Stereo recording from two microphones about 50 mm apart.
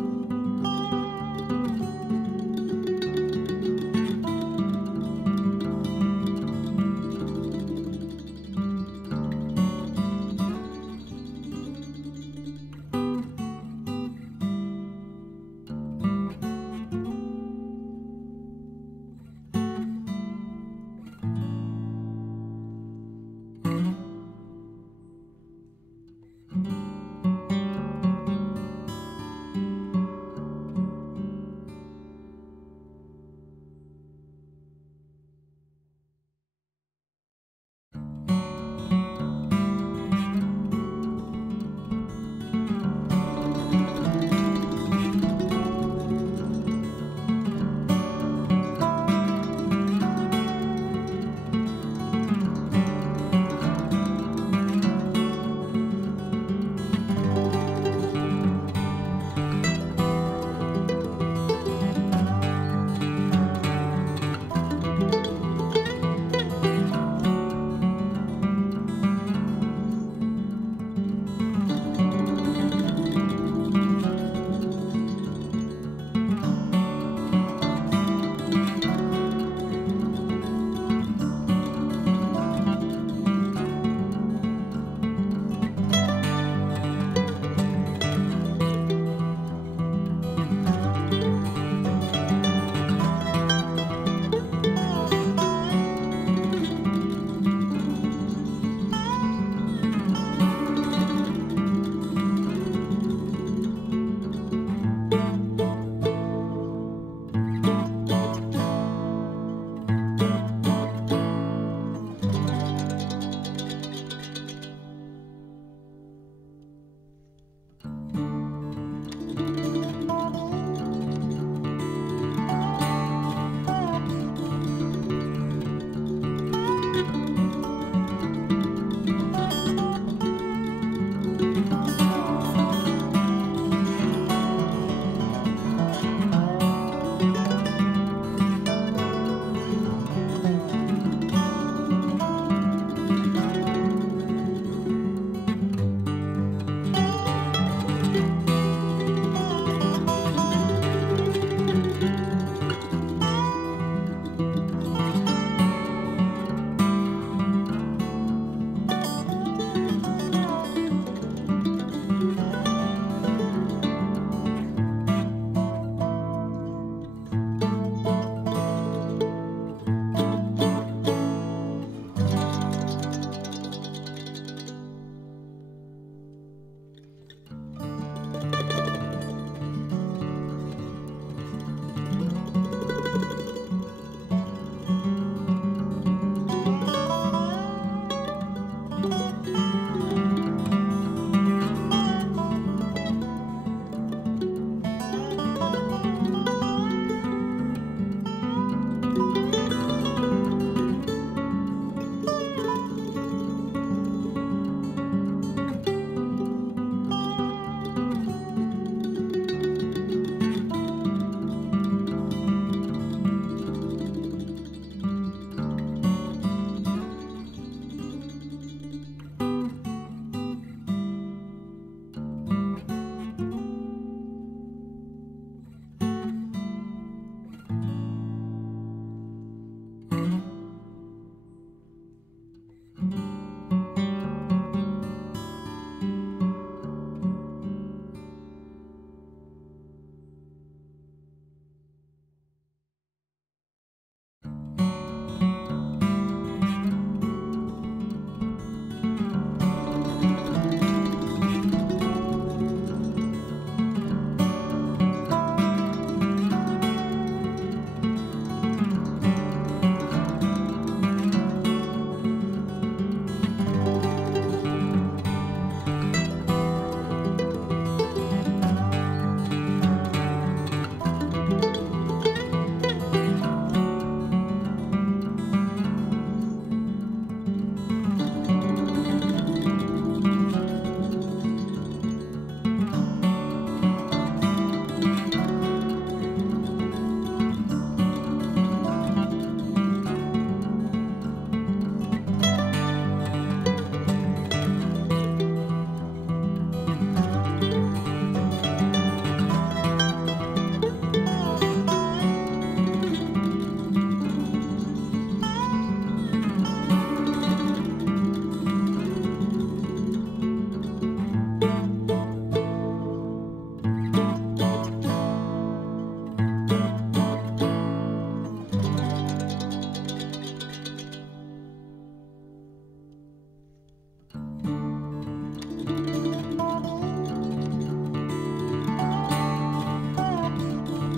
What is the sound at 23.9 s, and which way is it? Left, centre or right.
Music, right.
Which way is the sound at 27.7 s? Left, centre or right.
Right.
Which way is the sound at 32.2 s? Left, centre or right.
Centre.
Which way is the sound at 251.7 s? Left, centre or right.
Right.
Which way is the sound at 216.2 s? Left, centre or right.
Right.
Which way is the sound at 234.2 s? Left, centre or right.
Right.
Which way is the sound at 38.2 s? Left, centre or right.
Right.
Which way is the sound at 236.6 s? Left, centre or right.
Right.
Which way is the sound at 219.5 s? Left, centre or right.
Right.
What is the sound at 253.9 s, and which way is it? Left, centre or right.
Music, right.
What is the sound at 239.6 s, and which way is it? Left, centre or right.
Music, centre.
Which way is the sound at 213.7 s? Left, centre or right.
Left.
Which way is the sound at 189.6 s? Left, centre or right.
Right.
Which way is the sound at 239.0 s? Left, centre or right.
Centre.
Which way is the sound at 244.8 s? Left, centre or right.
Right.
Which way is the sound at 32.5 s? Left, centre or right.
Centre.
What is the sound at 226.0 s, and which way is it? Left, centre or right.
Music, right.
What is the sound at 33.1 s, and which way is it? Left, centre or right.
Music, centre.